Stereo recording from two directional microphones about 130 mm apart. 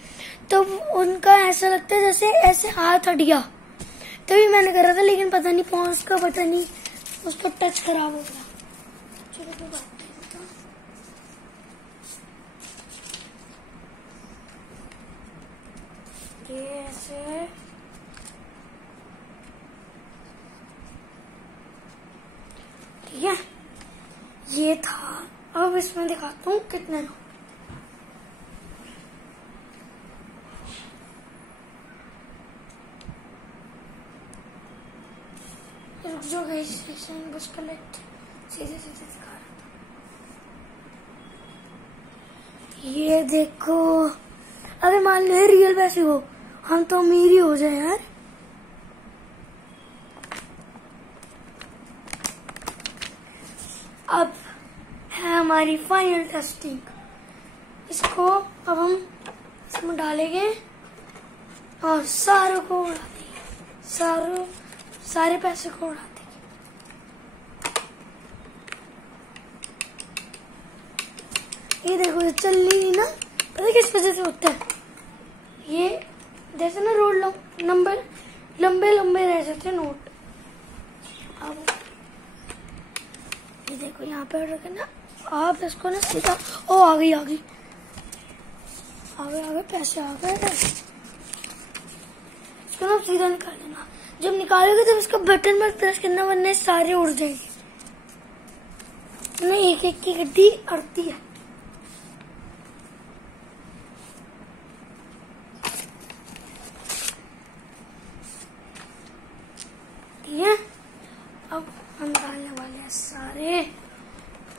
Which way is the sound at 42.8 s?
15° right (ahead or behind).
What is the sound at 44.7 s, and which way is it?
A woman's voice, 15° right (ahead or behind).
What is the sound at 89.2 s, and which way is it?
Speech, 20° right (ahead or behind).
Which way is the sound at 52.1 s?
25° left (ahead or behind).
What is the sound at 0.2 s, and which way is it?
Speech, centre (ahead or behind).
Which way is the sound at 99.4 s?
25° right (ahead or behind).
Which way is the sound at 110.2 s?
20° right (ahead or behind).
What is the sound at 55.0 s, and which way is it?
A woman's voice, 10° right (ahead or behind).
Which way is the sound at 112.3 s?
20° left (ahead or behind).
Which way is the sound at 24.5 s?
20° right (ahead or behind).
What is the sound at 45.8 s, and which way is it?
Speech, 15° right (ahead or behind).